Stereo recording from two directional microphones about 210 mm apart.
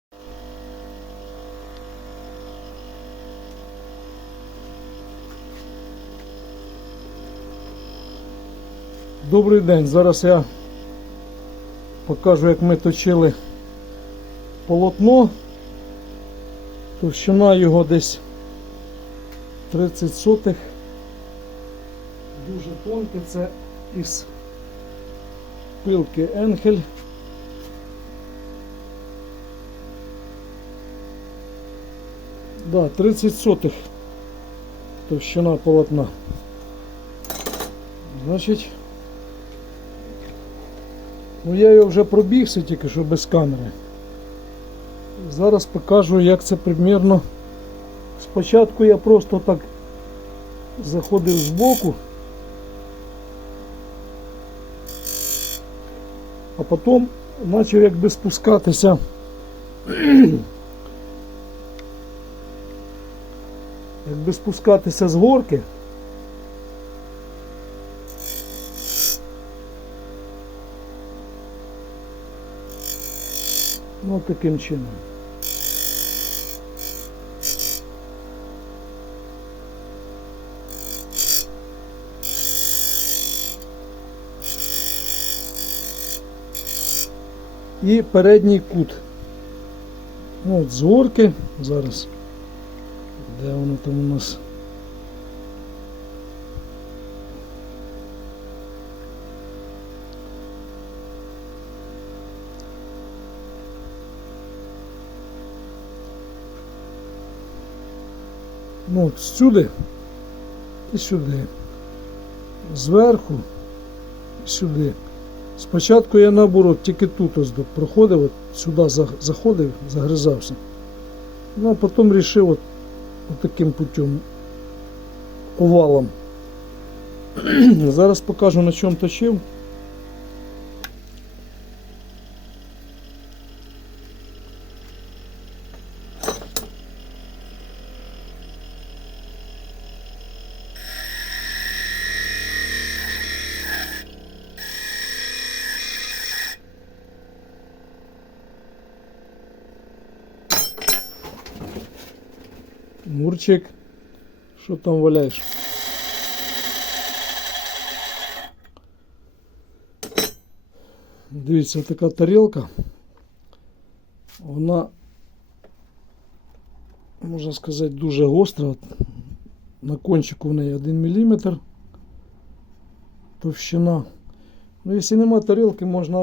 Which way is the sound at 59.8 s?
10° left (ahead or behind).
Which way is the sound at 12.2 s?
20° left (ahead or behind).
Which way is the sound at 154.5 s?
25° left (ahead or behind).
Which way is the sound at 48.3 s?
5° left (ahead or behind).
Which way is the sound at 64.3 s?
10° left (ahead or behind).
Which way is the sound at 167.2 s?
20° left (ahead or behind).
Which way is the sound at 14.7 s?
15° left (ahead or behind).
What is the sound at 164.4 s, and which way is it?
Speech, 30° left (ahead or behind).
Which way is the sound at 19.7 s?
30° left (ahead or behind).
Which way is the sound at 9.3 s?
20° left (ahead or behind).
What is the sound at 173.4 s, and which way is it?
Speech, 20° left (ahead or behind).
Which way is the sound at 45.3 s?
15° left (ahead or behind).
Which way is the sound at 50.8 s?
10° left (ahead or behind).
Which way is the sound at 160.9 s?
20° left (ahead or behind).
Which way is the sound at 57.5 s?
10° left (ahead or behind).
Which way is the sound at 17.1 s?
25° left (ahead or behind).